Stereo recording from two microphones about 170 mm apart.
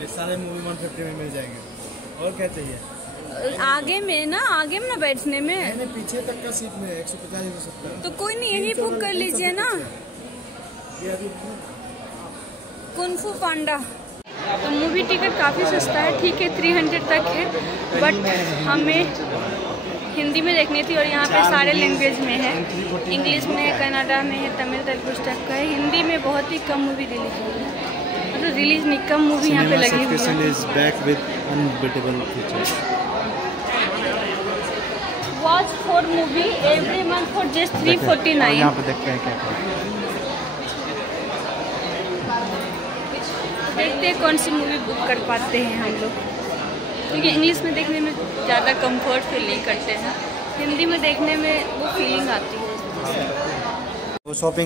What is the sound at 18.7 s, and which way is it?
A woman's voice, 10° left (ahead or behind).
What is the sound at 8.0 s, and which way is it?
A woman's voice, 20° left (ahead or behind).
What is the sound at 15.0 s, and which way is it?
A woman's voice, 5° left (ahead or behind).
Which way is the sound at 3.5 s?
20° left (ahead or behind).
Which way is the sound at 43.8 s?
Centre (ahead or behind).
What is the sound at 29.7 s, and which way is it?
A woman's voice, 65° right (ahead or behind).